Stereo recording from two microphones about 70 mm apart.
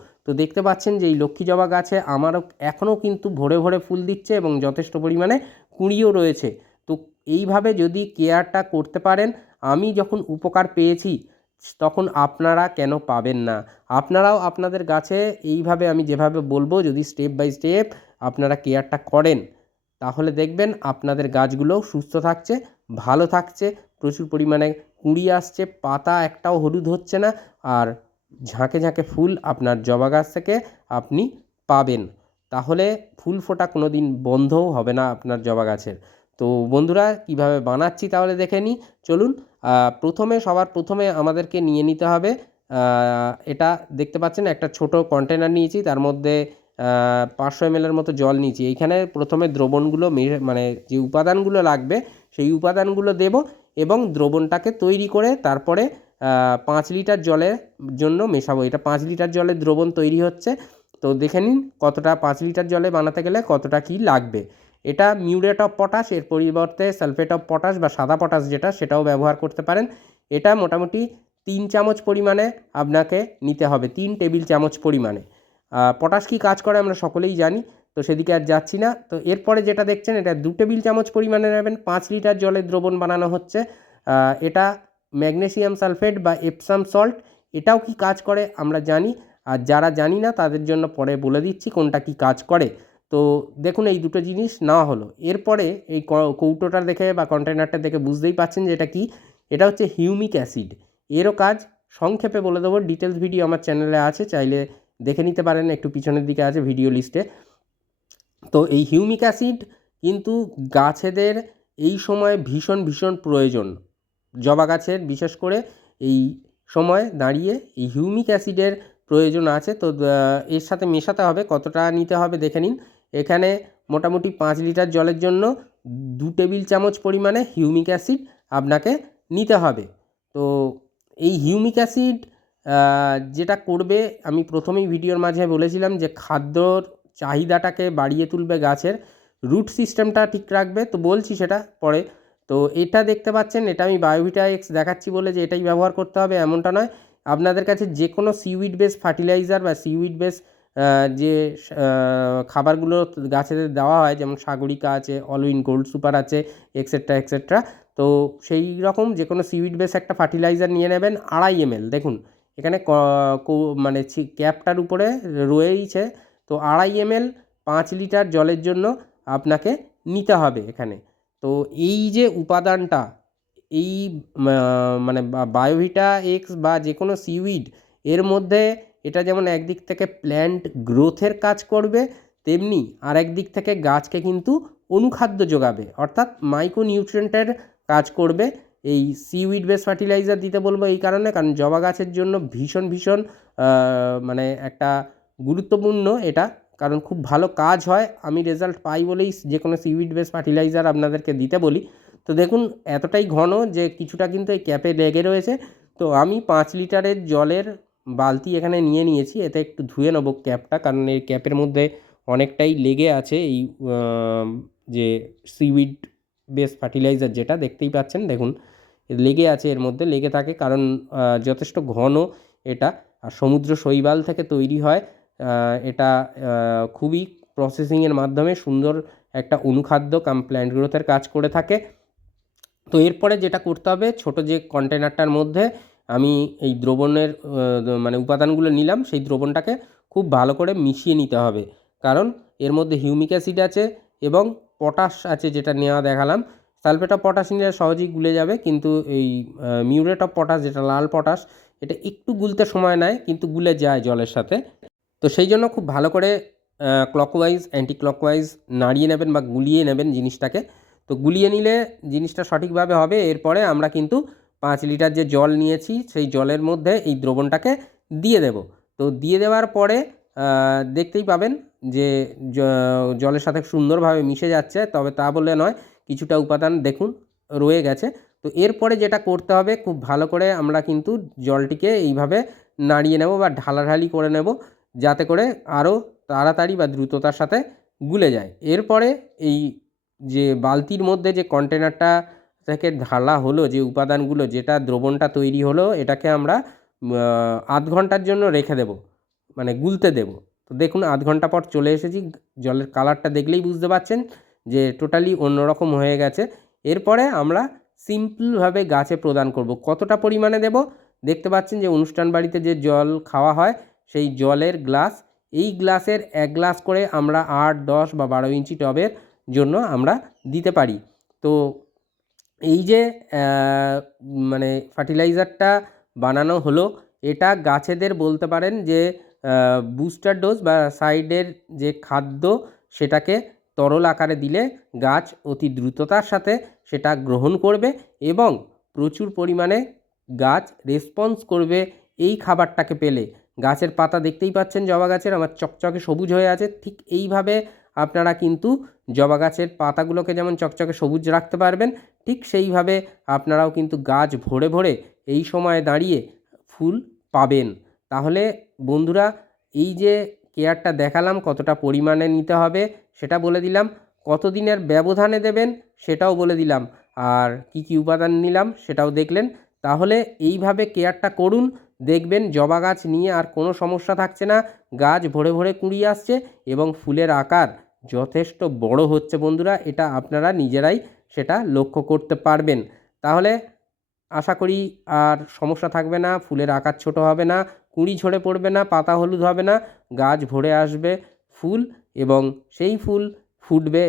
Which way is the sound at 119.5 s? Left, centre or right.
Left.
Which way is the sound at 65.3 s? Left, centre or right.
Left.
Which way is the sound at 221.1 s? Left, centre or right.
Left.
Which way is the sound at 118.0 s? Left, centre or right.
Left.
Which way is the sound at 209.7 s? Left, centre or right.
Left.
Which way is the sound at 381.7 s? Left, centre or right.
Left.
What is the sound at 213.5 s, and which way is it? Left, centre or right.
Speech, left.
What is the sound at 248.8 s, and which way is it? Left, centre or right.
Speech, left.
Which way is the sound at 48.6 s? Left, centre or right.
Left.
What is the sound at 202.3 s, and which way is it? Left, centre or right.
Speech, left.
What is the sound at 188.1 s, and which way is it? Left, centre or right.
Speech, left.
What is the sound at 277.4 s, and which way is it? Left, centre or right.
Speech, left.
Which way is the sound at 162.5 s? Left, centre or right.
Left.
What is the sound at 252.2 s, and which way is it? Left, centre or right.
Speech, left.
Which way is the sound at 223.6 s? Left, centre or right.
Left.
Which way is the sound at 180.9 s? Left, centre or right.
Left.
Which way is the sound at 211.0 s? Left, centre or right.
Left.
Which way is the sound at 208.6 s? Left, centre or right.
Left.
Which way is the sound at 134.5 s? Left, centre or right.
Left.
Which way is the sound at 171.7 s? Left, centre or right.
Left.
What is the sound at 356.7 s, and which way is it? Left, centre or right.
Speech, left.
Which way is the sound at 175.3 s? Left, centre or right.
Left.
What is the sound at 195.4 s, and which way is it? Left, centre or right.
Speech, left.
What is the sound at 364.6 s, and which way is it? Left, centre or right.
Speech, left.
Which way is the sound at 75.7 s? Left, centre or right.
Left.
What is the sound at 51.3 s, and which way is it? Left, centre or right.
Speech, left.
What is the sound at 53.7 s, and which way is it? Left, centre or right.
Speech, left.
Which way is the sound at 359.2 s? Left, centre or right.
Left.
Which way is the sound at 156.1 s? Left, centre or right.
Left.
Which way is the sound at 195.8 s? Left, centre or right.
Centre.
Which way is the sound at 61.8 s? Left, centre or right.
Left.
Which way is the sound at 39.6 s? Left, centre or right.
Left.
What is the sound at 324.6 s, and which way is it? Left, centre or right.
Speech, left.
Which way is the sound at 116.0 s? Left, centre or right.
Left.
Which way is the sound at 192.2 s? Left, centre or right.
Left.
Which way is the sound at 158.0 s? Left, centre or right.
Left.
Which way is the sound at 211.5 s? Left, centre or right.
Left.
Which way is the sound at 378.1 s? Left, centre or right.
Left.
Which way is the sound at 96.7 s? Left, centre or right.
Left.